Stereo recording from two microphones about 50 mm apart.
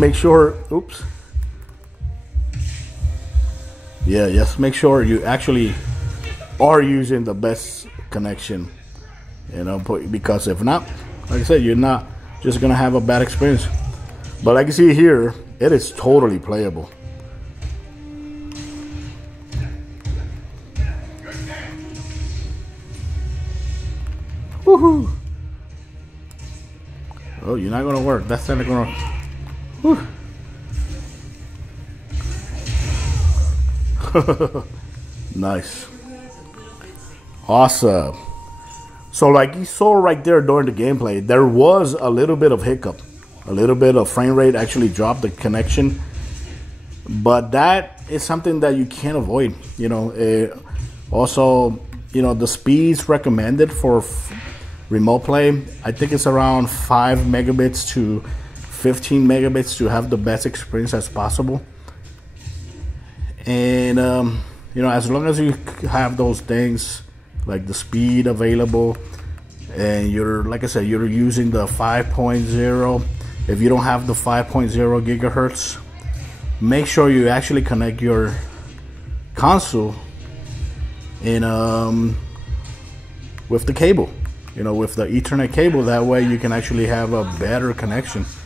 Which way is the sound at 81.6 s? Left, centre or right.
Centre.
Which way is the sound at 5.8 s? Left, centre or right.
Centre.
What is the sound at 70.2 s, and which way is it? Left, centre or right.
Speech, centre.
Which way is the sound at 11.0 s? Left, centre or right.
Centre.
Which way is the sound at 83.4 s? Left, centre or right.
Centre.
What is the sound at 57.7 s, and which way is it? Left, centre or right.
Speech, centre.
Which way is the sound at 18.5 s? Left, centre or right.
Right.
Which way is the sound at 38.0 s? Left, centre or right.
Right.